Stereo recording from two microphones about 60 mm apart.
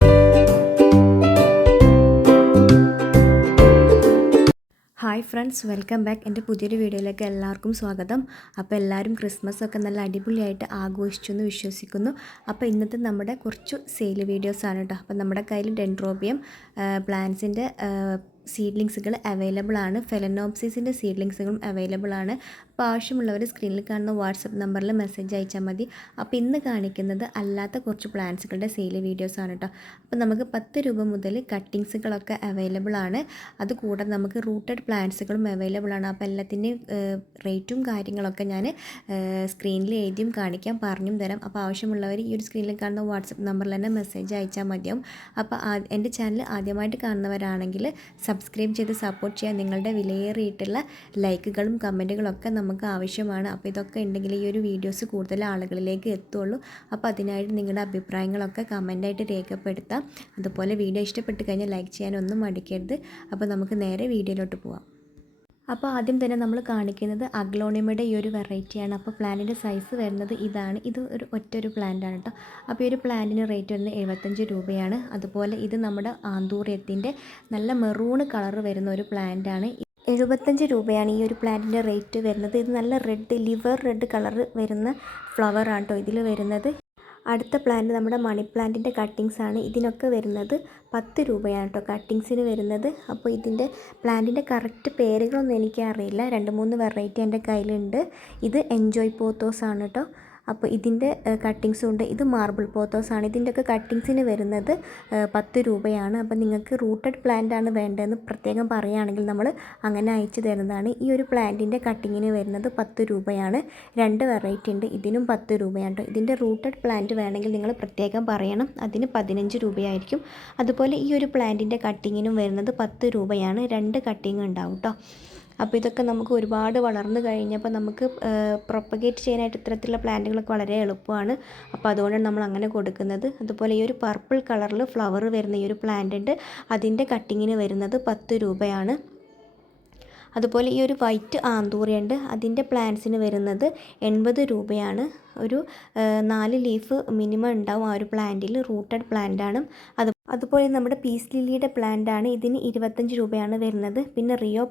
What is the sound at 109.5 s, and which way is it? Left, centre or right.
A woman's voice, left.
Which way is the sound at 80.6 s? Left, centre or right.
Left.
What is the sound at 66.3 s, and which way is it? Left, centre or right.
A woman's voice, centre.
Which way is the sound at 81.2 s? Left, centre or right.
Centre.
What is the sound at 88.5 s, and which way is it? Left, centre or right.
A woman's voice, left.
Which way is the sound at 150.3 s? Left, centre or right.
Left.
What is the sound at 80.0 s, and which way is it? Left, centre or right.
Speech, left.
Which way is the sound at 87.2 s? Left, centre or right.
Left.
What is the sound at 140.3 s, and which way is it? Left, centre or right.
Speech, centre.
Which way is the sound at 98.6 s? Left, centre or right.
Centre.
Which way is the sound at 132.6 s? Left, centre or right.
Centre.